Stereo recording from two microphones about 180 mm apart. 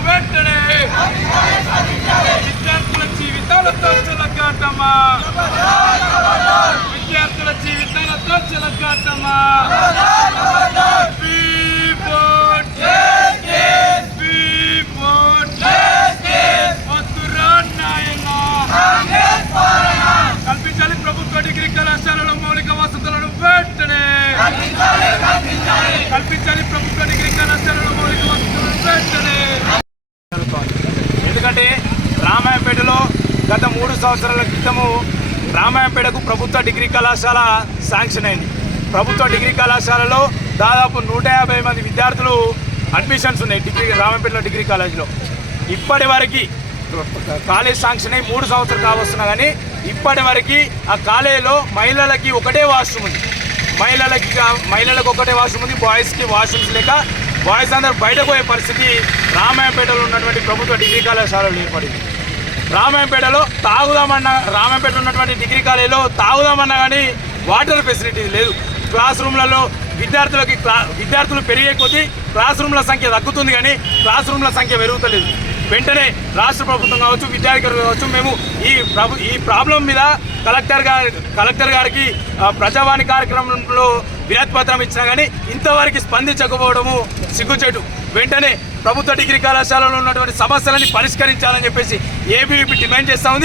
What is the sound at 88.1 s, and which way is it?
A man's voice, 15° left (ahead or behind).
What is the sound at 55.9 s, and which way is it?
Speech, 15° left (ahead or behind).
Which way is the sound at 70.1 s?
15° left (ahead or behind).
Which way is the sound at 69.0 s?
15° left (ahead or behind).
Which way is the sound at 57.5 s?
15° left (ahead or behind).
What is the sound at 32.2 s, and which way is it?
Vehicle, 15° left (ahead or behind).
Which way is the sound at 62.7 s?
20° left (ahead or behind).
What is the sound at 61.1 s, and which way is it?
Speech, 15° left (ahead or behind).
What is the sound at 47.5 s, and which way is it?
Speech, 15° left (ahead or behind).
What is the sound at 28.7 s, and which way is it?
Vehicle, 45° left (ahead or behind).